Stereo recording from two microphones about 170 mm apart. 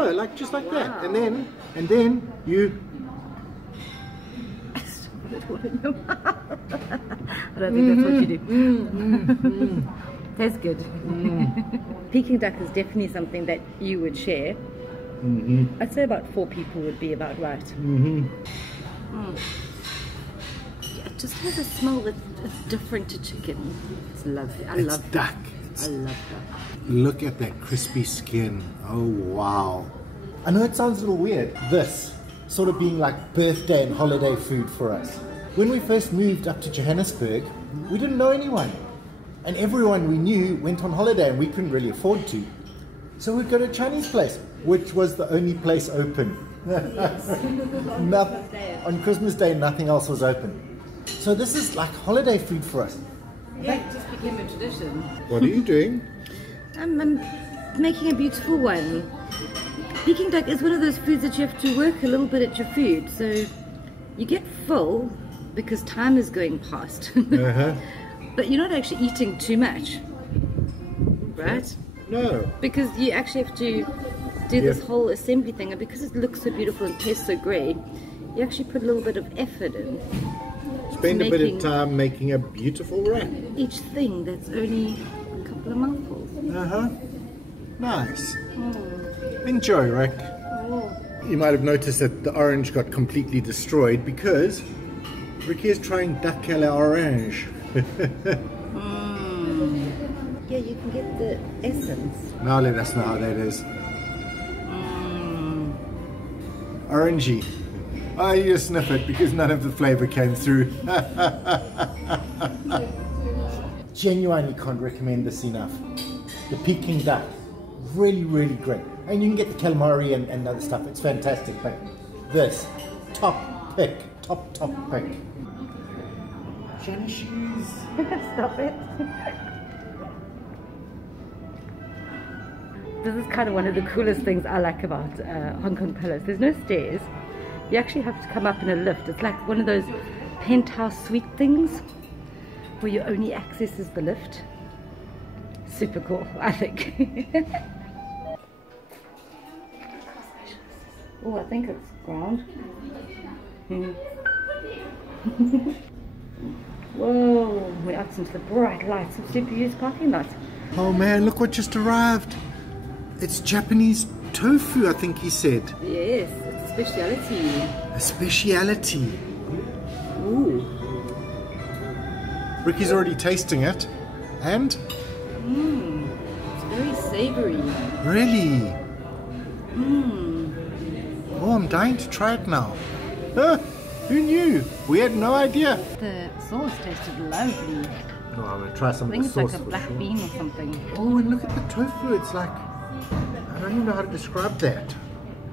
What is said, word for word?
like just like wow. that, and then and then you. I don't think mm-hmm. that's what you do. Mm-hmm. That's good. Mm. Peking duck is definitely something that you would share. Mm-hmm. I'd say about four people would be about right. Mm-hmm. Mm. Yeah, it just has a smell that it's different to chicken. It's lovely. I it's love duck. It's, I love duck. Look at that crispy skin. Oh wow. I know it sounds a little weird. This sort of being like birthday and holiday food for us. When we first moved up to Johannesburg, we didn't know anyone. And everyone we knew went on holiday and we couldn't really afford to. So we'd go to a Chinese place, which was the only place open. Yes. on, on Christmas Day, nothing else was open. So this is like holiday food for us. Yeah, it just became a tradition. What are you doing? I'm, I'm making a beautiful one. Peking duck is one of those foods that you have to work a little bit at your food. So you get full because time is going past. Uh-huh. But you're not actually eating too much, right? No. Because you actually have to do yeah. this whole assembly thing, and because it looks so beautiful and tastes so great, you actually put a little bit of effort in. Spend a bit of time making a beautiful wrap. Each thing that's only a couple of mouthfuls. Uh-huh. Nice. Oh. Enjoy, Rick. Oh. You might have noticed that the orange got completely destroyed because Ricky is trying duck à la orange. mm. Yeah, you can get the essence. Now let us know how that is. Mm. Orangey. Oh, you just sniff it because none of the flavour came through. Genuinely can't recommend this enough. The Peking duck. Really, really great. And you can get the calamari and, and other stuff. It's fantastic. But this, top pick. Top, top pick. Shiny shoes. Stop it. This is kind of one of the coolest things I like about uh, Hong Kong Palace. There's no stairs. You actually have to come up in a lift. It's like one of those penthouse suite things where your only access is the lift. Super cool, I think. Oh, I think it's ground. Hmm. Whoa, we're out into the bright lights of Super U's parking lot. Oh man, look what just arrived. It's Japanese tofu, I think he said. Yes, it's a speciality. A speciality. Ooh. Ricky's already tasting it. And? Mmm, it's very savoury. Really? Mmm. Oh, I'm dying to try it now. Ah, who knew? We had no idea. The sauce tasted lovely. Oh, I'm going to try some of the sauce. I think it's like a black sure. bean or something. Oh, and look at the tofu. It's like, I don't even know how to describe that.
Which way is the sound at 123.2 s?
30° right (ahead or behind).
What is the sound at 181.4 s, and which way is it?
Speech, centre (ahead or behind).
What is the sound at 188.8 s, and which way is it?
Speech, centre (ahead or behind).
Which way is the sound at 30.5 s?
20° right (ahead or behind).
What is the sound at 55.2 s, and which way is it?
Speech, centre (ahead or behind).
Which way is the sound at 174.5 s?
Centre (ahead or behind).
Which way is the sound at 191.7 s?
Centre (ahead or behind).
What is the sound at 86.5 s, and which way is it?
Speech, centre (ahead or behind).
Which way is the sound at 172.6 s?
Centre (ahead or behind).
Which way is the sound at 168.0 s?
Centre (ahead or behind).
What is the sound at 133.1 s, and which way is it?
A woman's voice, 10° left (ahead or behind).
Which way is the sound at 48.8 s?
20° right (ahead or behind).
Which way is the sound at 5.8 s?
10° left (ahead or behind).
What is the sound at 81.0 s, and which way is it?
Speech, 5° right (ahead or behind).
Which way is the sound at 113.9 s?
25° right (ahead or behind).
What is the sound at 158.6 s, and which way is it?
A woman's voice, 10° left (ahead or behind).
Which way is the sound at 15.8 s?
10° left (ahead or behind).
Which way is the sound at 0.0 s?
5° left (ahead or behind).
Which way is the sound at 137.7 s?
10° right (ahead or behind).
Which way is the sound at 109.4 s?
5° left (ahead or behind).